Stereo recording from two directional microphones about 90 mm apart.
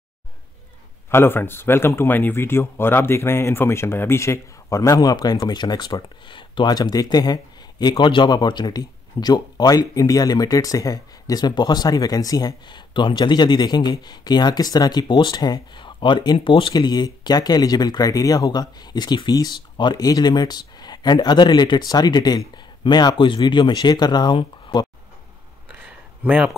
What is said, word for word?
Hello friends, welcome to my new video. और आप देख रहे हैं इन्फॉर्मेशन बाय अभिषेक और मैं हूं आपका इन्फॉर्मेशन एक्सपर्ट। तो आज हम देखते हैं एक और जॉब अपॉर्चुनिटी जो ऑयल इंडिया लिमिटेड से है, जिसमें बहुत सारी वैकेंसी हैं। तो हम जल्दी जल्दी देखेंगे कि यहाँ किस तरह की पोस्ट हैं और इन पोस्ट के लिए क्या क्या एलिजिबल क्राइटेरिया होगा, इसकी फ़ीस और as limits and other related सारी डिटेल मैं आपको इस वीडियो में शेयर कर रहा हूँ। मैं आपको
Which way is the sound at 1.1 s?
25° left (ahead or behind).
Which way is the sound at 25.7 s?
20° right (ahead or behind).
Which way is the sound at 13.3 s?
55° left (ahead or behind).